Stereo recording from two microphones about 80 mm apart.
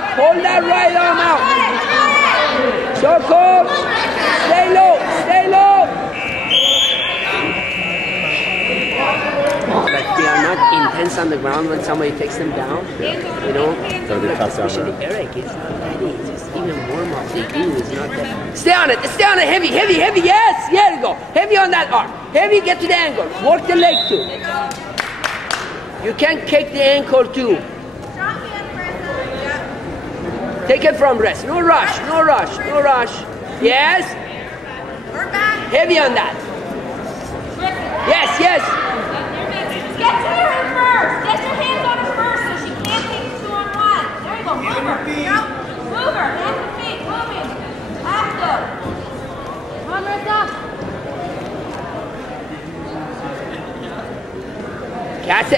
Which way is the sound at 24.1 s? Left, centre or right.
Centre.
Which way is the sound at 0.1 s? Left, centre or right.
Centre.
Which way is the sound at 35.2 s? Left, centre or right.
Centre.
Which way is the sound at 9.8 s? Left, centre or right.
Centre.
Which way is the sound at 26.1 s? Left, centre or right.
Centre.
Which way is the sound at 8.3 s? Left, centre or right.
Centre.